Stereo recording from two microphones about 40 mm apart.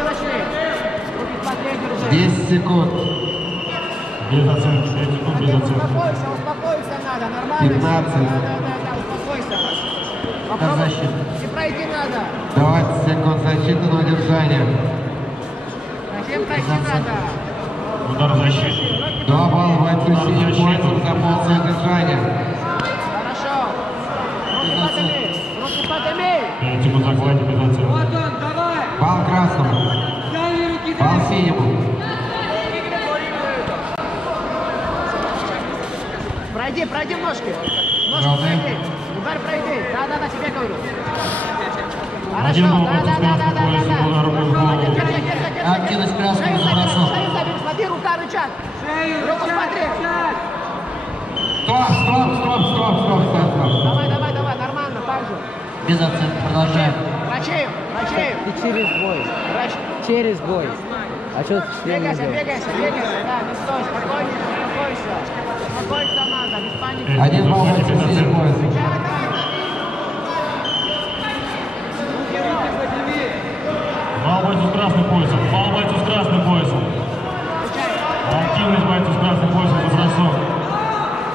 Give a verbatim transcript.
десять секунд. Без оценки, шесть секунд без оценки. Успокойся, успокойся надо, нормально. пятнадцать. Да, да, да, да, успокойся. Попробуй, и пройти надо. двадцать секунд защиты на удержание. Зачем пройти надо? Удар защиты. Два балла в отсутствии поинтов за полное удержание. Хорошо. Руки подними, руки подними. Типа заклади без оценки. Вот он, давай. Бал красному. Бал синему. Пройди, пройди ножки. Ножки пройди. Удар пройди. Да, да, да, тебе говорю. Хорошо. Да, да, да, да, да, да. Активность красного за бросок. Шею забил, смотри, рука, рычаг. Руку смотри. Стоп, стоп, стоп, стоп, стоп, стоп. Давай, давай, давай, нормально, так же. Без оценки, продолжаем. Врачеем, врачеем. И через бой. Через бой. А что ты бегайся, бегайся, бегайся, да, не стой, спокойнее, успокойся. Успокойся надо, без паники. Один балл в отсутствии пояса. Бал бойцу с красным поясом, бал бойцу с красным поясом. Активность бойцу с красным поясом за бросок.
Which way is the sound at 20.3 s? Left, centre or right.
Right.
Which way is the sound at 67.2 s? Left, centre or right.
Right.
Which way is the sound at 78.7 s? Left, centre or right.
Right.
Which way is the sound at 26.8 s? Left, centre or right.
Right.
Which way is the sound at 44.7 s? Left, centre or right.
Centre.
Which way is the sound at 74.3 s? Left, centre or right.
Right.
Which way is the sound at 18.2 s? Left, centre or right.
Right.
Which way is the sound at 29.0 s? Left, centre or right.
Right.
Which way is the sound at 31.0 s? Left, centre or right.
Right.